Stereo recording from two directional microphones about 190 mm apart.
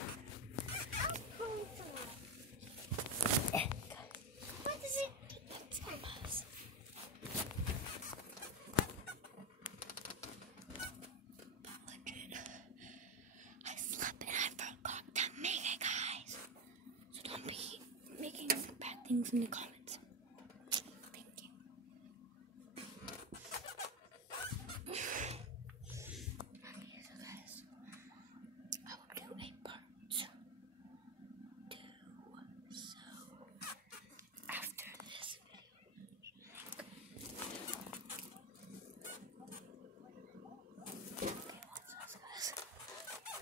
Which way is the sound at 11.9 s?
45° right (ahead or behind).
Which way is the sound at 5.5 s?
25° right (ahead or behind).